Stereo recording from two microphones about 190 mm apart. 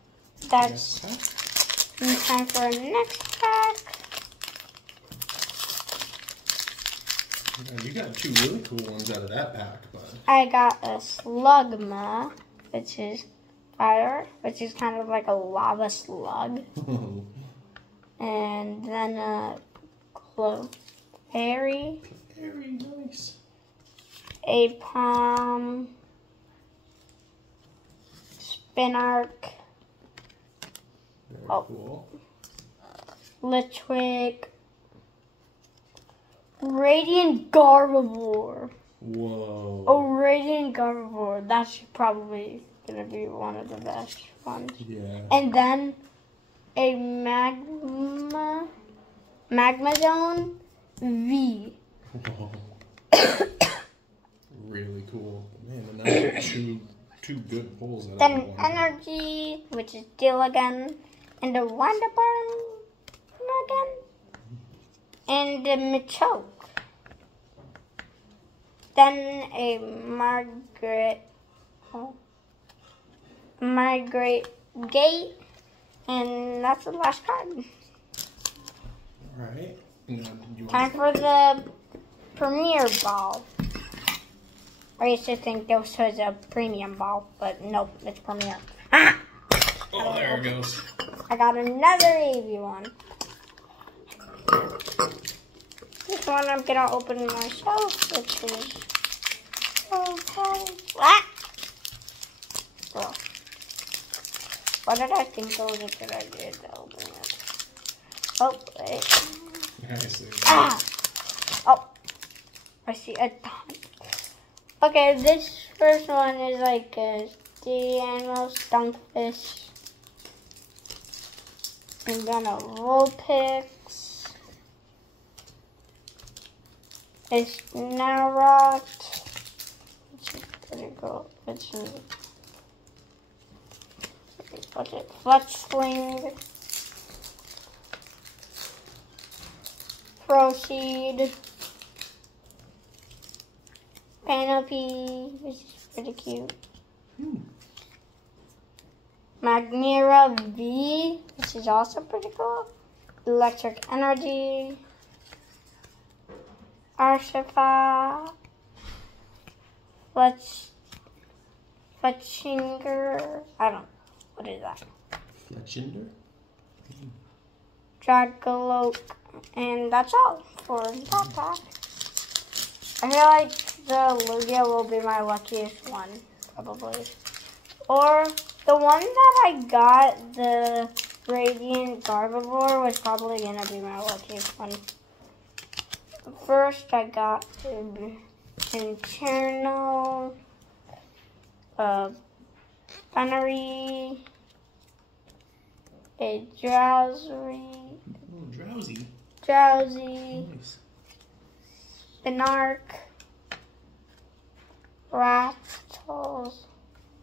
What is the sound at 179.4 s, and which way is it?
Speech, centre (ahead or behind).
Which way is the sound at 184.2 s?
5° right (ahead or behind).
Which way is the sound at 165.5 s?
55° right (ahead or behind).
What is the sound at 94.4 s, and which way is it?
Cutlery, 20° right (ahead or behind).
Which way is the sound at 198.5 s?
65° right (ahead or behind).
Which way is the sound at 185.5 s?
Centre (ahead or behind).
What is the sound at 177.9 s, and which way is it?
Speech, 5° right (ahead or behind).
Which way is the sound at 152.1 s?
5° left (ahead or behind).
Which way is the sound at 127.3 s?
60° right (ahead or behind).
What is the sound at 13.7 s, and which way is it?
A woman's voice, centre (ahead or behind).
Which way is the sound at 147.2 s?
55° right (ahead or behind).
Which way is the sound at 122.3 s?
5° left (ahead or behind).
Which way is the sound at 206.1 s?
Centre (ahead or behind).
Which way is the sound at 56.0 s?
5° left (ahead or behind).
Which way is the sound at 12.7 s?
5° left (ahead or behind).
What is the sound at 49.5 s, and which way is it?
Child singing, 5° left (ahead or behind).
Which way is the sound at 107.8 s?
5° left (ahead or behind).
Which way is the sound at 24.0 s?
Centre (ahead or behind).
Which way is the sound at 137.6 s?
60° right (ahead or behind).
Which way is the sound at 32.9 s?
Centre (ahead or behind).